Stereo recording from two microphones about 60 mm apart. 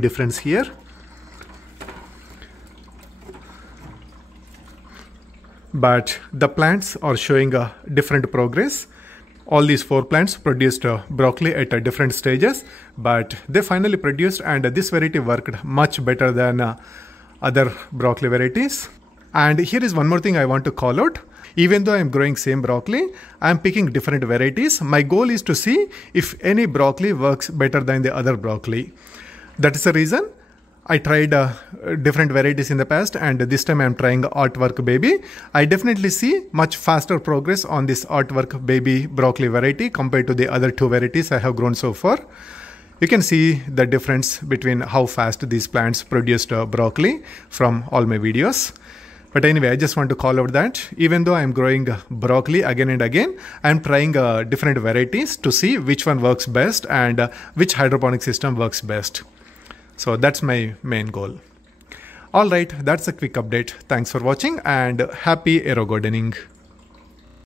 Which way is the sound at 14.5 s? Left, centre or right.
Right.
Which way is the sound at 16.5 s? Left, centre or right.
Right.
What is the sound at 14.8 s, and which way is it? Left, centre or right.
Speech, right.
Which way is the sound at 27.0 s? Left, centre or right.
Right.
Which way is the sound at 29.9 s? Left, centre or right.
Right.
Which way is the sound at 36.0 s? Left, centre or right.
Centre.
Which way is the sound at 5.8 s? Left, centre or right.
Right.